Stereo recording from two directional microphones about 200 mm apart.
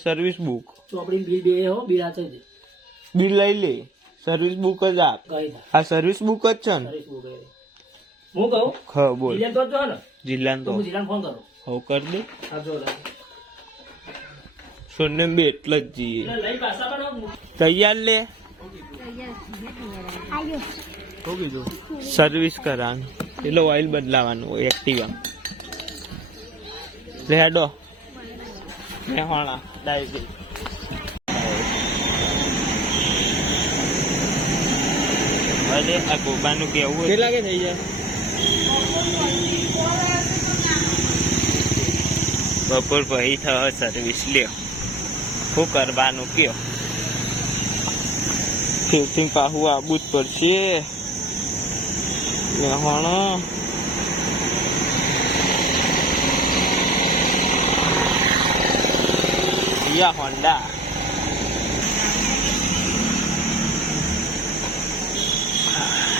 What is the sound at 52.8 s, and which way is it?
Speech, 25° left (ahead or behind).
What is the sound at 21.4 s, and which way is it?
Speech, 15° right (ahead or behind).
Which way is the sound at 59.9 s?
20° left (ahead or behind).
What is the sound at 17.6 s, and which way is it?
Speech, 25° right (ahead or behind).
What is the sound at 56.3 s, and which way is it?
Vehicle, 45° left (ahead or behind).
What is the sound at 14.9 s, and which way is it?
Speech, 10° right (ahead or behind).